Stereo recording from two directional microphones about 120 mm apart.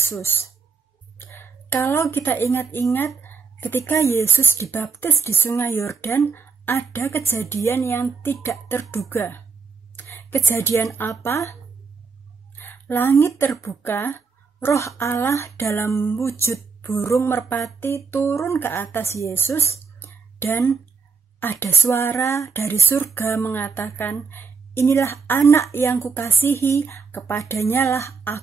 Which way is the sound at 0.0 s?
20° left (ahead or behind).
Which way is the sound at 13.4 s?
25° left (ahead or behind).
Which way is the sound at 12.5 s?
15° left (ahead or behind).